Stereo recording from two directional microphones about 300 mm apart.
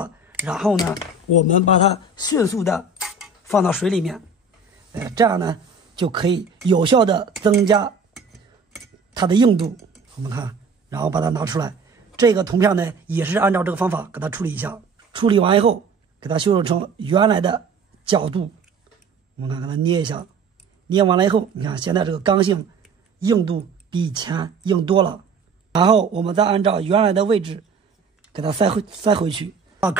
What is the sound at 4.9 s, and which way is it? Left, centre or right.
Speech, centre.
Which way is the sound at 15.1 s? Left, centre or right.
Centre.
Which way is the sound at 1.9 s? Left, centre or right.
Centre.